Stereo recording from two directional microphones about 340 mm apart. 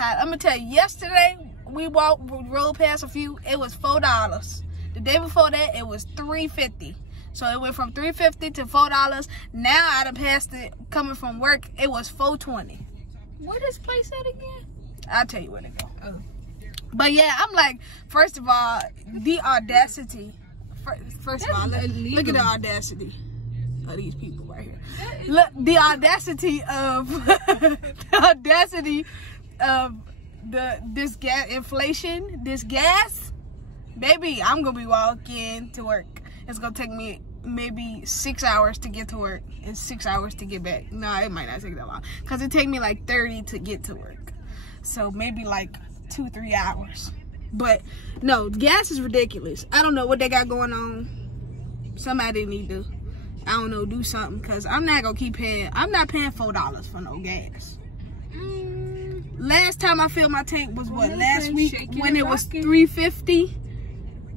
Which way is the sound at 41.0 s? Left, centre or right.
Centre.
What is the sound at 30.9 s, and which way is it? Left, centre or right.
A woman's voice, centre.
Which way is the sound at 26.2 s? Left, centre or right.
Centre.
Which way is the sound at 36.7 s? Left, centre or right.
Centre.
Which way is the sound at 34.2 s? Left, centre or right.
Centre.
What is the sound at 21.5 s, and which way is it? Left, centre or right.
Speech, left.